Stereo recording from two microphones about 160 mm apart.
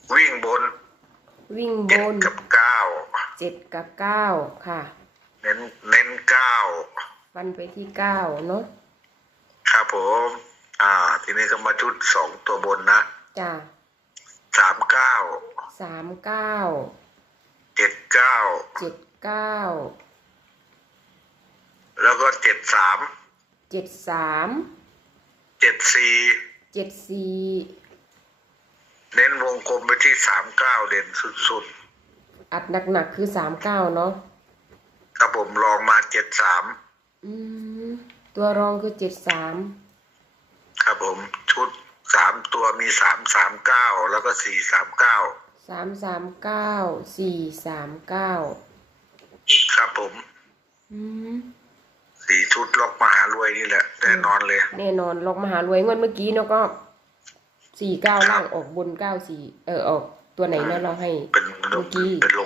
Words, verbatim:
วิ่งบนวิ่งบนเจ็ดกับเก้าเจ็ดกับเก้าค่ะเน้นเน้นเก้าฟันไปที่เก้าเนาะครับผมอ่าทีนี้ก็มาชุดสองตัวบนนะจ้าสามเก้าสามเก้าเจ็ดเก้าเจ็ดเก้าแล้วก็เจ็ดสามเจ็ดสามเจ็ดสี่เจ็ดสี่เน้นวงกลมไปที่สามเก้าเด่นสุดๆอัดหนักๆคือสามเก้าเนาะครับผมลองมาเจ็ดสามอืมตัวรองคือเจ็ดสามครับผมชุดสามตัวมีสามสามเก้าแล้วก็สี่สามเก้าสามสามเก้าสี่สามเก้าครับผมอืมสี่ชุดล็อกมหารวยนี่แหละแน่นอนเลยแน่นอนล็อกมหารวยงวดเมื่อกี้เนาะก็สี่เก้าล่างออกบนเก้าสี่เออออกตัวไหนเนาะเราให้เมื่อกี้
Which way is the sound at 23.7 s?
20° right (ahead or behind).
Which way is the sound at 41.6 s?
Centre (ahead or behind).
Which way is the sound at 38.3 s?
20° right (ahead or behind).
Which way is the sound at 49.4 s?
Centre (ahead or behind).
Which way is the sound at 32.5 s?
25° right (ahead or behind).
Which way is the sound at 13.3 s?
20° right (ahead or behind).